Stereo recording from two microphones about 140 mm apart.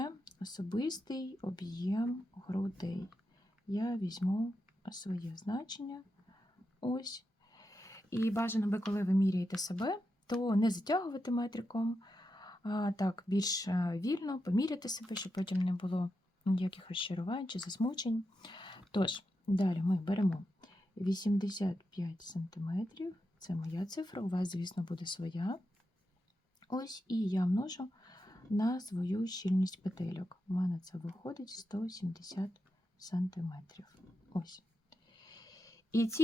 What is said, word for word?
особистий об'єм грудей. Я візьму своє значення. Ось. І бажано би, коли ви міряєте себе, то не затягувати метриком, а так більш вільно поміряти себе, щоб потім не було ніяких розчарувань чи засмучень. Тож, далі ми беремо вісімдесят п'ять сантиметрів, це моя цифра, у вас, звісно, буде своя. Ось, і я множу на свою щільність петельок. У мене це виходить сто сімдесят сантиметрів. Ось. І ці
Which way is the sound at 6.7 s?
30° left (ahead or behind).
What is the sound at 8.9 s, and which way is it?
Speech, 20° left (ahead or behind).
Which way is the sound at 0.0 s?
30° left (ahead or behind).